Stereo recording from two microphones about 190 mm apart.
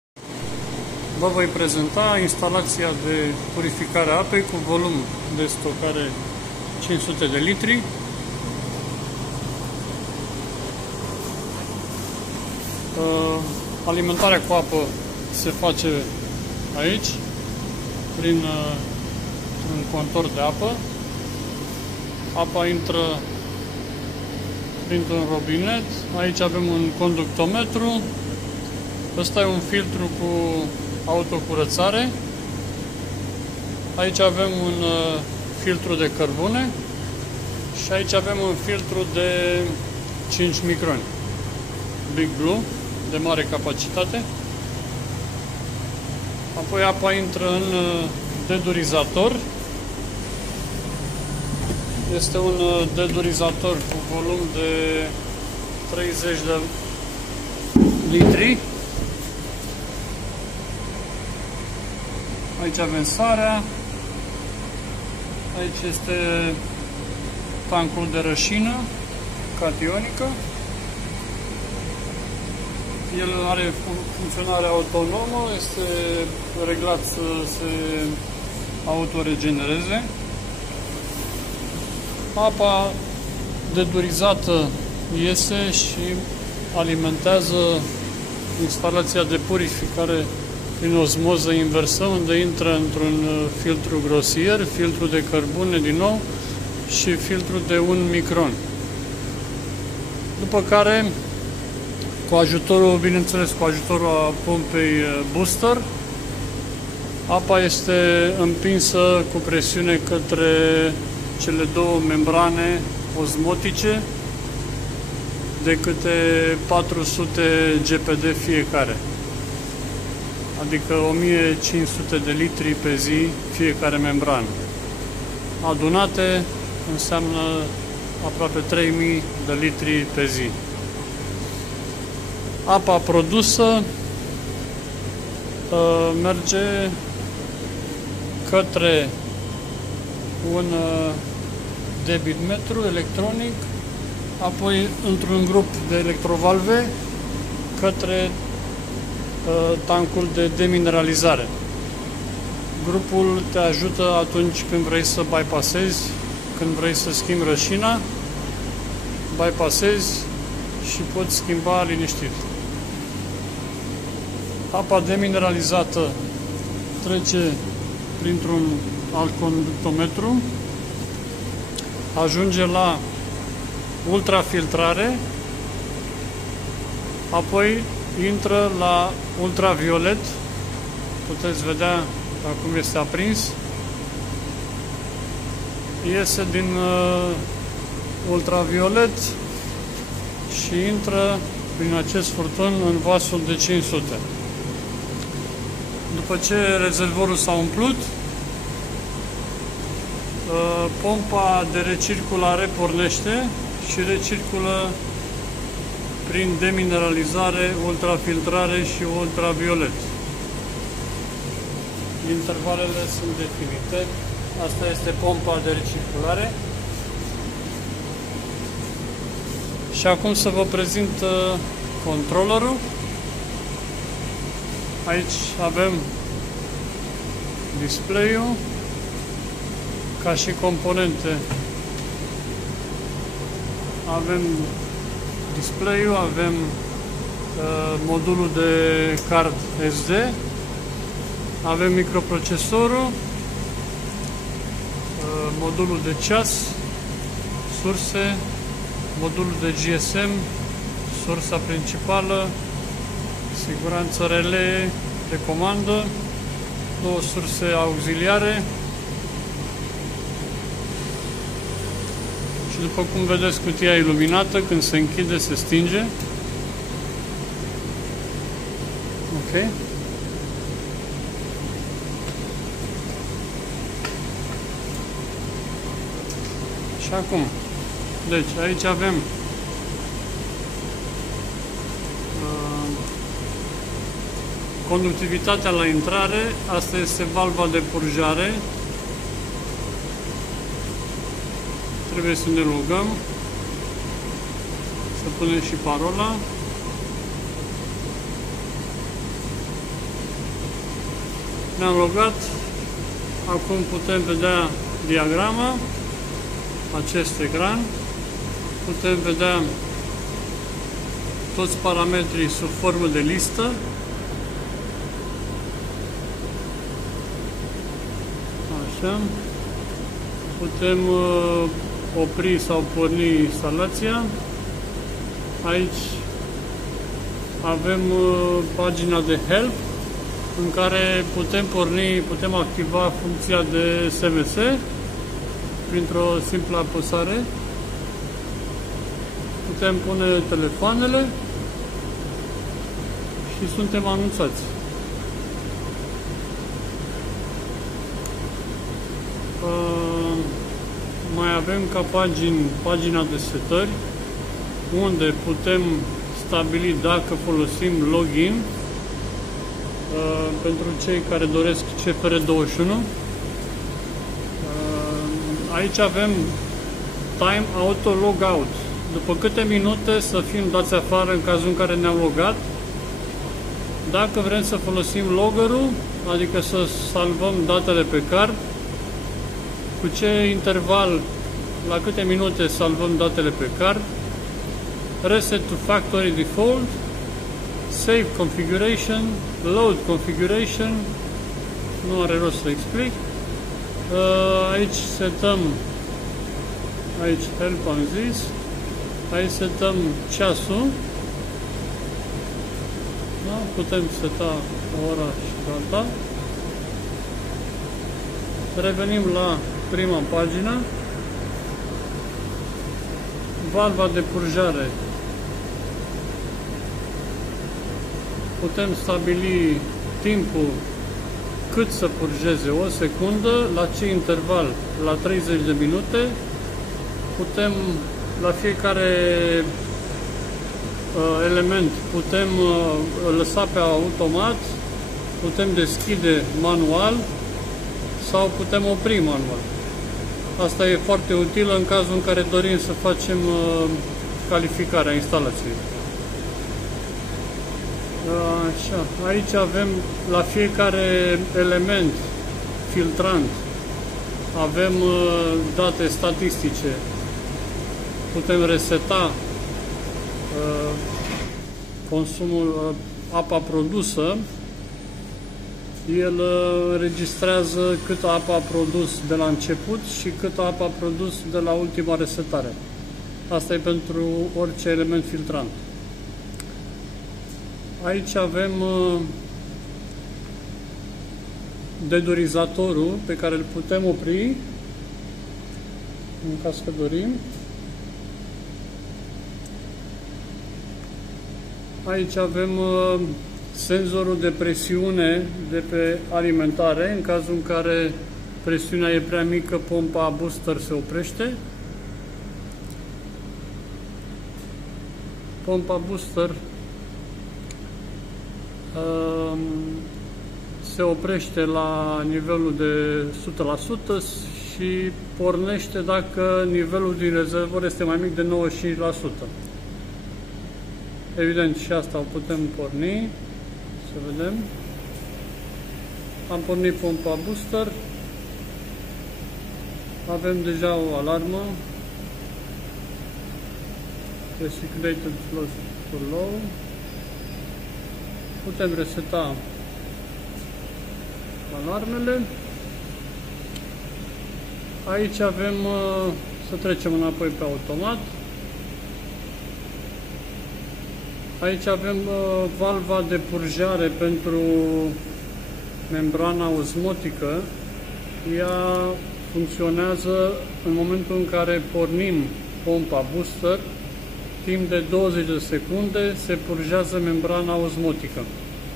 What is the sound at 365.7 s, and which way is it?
Speech, 5° left (ahead or behind).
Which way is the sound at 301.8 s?
Centre (ahead or behind).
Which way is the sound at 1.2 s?
20° left (ahead or behind).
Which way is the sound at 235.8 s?
Centre (ahead or behind).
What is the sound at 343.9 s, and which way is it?
Speech, 10° left (ahead or behind).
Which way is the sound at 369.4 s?
5° left (ahead or behind).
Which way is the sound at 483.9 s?
20° left (ahead or behind).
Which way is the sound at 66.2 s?
10° left (ahead or behind).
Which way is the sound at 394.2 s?
5° left (ahead or behind).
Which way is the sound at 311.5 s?
Centre (ahead or behind).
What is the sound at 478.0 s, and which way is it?
A man's voice, 5° left (ahead or behind).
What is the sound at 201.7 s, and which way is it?
Speech, centre (ahead or behind).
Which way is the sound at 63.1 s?
5° left (ahead or behind).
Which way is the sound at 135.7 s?
5° left (ahead or behind).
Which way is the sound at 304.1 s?
Centre (ahead or behind).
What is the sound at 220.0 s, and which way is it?
Speech, 5° right (ahead or behind).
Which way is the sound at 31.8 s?
5° left (ahead or behind).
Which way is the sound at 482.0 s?
5° left (ahead or behind).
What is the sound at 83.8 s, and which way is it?
Speech, 5° right (ahead or behind).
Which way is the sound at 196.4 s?
5° right (ahead or behind).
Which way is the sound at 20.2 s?
10° left (ahead or behind).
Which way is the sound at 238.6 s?
5° right (ahead or behind).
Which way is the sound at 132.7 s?
5° left (ahead or behind).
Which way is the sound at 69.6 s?
15° left (ahead or behind).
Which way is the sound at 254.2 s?
5° right (ahead or behind).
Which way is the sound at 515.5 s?
Centre (ahead or behind).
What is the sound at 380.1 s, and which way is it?
Speech, 5° left (ahead or behind).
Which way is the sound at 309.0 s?
Centre (ahead or behind).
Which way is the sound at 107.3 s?
Centre (ahead or behind).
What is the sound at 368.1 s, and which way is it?
Speech, 5° left (ahead or behind).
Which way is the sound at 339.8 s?
15° left (ahead or behind).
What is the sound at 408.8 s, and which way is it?
Speech, 10° left (ahead or behind).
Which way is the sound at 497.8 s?
Centre (ahead or behind).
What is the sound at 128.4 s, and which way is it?
Speech, 10° left (ahead or behind).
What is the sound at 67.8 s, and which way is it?
Speech, centre (ahead or behind).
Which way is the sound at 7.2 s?
25° left (ahead or behind).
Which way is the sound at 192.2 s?
5° left (ahead or behind).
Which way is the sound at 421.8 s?
Centre (ahead or behind).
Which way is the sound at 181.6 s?
Centre (ahead or behind).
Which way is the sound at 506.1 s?
Centre (ahead or behind).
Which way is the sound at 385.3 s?
5° left (ahead or behind).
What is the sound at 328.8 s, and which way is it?
Speech, 5° left (ahead or behind).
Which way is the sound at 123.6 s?
5° left (ahead or behind).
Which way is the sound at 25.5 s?
5° left (ahead or behind).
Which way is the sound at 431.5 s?
5° left (ahead or behind).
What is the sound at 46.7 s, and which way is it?
Speech, centre (ahead or behind).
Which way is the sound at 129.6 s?
5° left (ahead or behind).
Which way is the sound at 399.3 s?
5° left (ahead or behind).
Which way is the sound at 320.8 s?
5° left (ahead or behind).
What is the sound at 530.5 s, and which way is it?
Speech, centre (ahead or behind).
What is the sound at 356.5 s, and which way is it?
Speech, centre (ahead or behind).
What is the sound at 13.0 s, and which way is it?
Speech, 20° left (ahead or behind).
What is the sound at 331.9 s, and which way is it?
Speech, centre (ahead or behind).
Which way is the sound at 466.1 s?
5° left (ahead or behind).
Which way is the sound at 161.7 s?
Centre (ahead or behind).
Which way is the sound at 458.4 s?
5° left (ahead or behind).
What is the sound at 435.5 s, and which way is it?
Speech, 5° left (ahead or behind).